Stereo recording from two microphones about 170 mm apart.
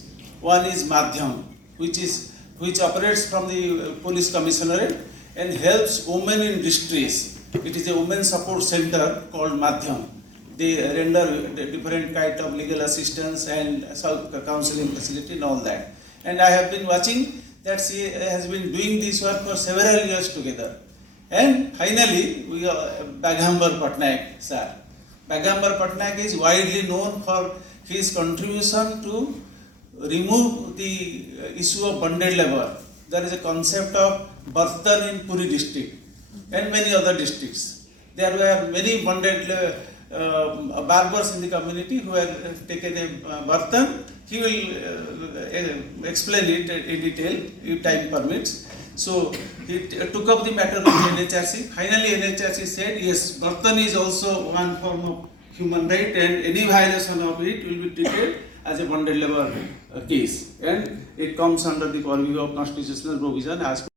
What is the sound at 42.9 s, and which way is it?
A man's voice, 55° right (ahead or behind).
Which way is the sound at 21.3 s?
45° right (ahead or behind).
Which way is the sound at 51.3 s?
90° right.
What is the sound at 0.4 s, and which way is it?
A man's voice, 45° right (ahead or behind).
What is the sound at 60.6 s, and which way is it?
A man's voice, 25° right (ahead or behind).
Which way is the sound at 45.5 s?
55° right (ahead or behind).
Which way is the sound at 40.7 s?
50° right (ahead or behind).